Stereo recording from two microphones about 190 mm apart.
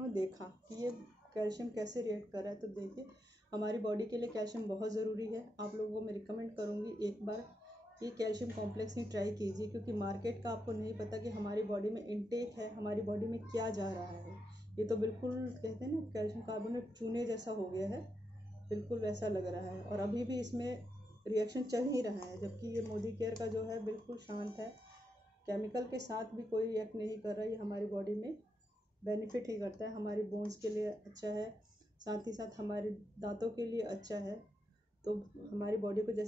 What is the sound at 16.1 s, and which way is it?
A woman's voice, 20° right (ahead or behind).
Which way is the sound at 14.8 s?
20° right (ahead or behind).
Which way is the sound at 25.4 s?
20° right (ahead or behind).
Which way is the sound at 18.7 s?
20° right (ahead or behind).